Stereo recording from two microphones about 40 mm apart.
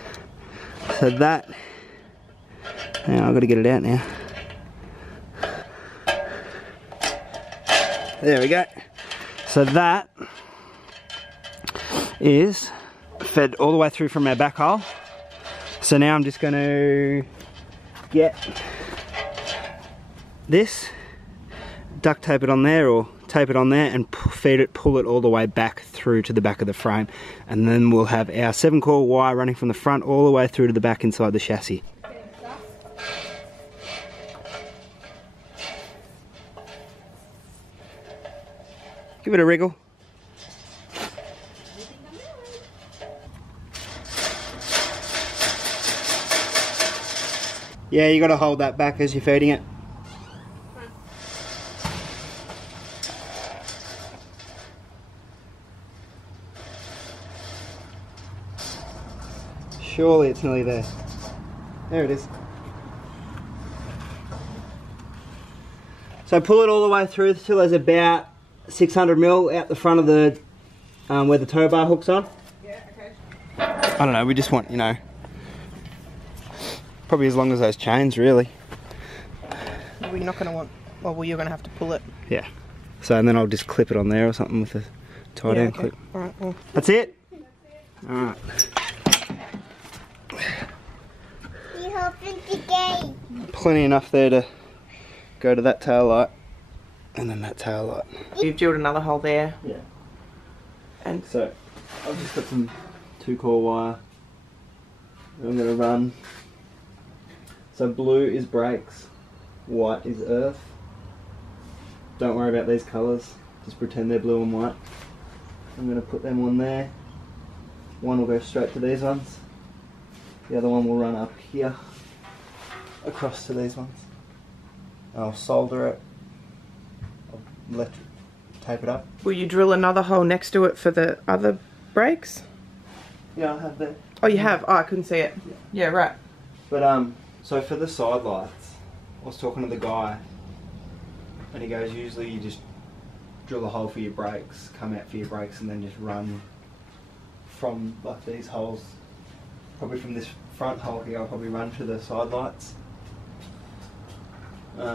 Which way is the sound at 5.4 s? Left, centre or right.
Centre.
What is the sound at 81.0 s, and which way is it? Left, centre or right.
Speech, centre.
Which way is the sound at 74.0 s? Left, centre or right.
Centre.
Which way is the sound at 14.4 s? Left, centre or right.
Centre.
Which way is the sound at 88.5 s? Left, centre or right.
Centre.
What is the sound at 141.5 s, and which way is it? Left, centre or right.
Speech, centre.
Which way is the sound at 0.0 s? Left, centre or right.
Left.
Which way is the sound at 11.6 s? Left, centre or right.
Left.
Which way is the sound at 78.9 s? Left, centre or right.
Centre.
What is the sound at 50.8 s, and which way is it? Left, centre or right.
Vehicle, centre.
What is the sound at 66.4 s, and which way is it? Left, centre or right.
Speech, centre.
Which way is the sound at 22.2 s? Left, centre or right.
Centre.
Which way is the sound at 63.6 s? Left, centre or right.
Centre.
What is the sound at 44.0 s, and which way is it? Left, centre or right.
Wood, centre.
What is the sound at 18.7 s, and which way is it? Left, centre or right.
Train, left.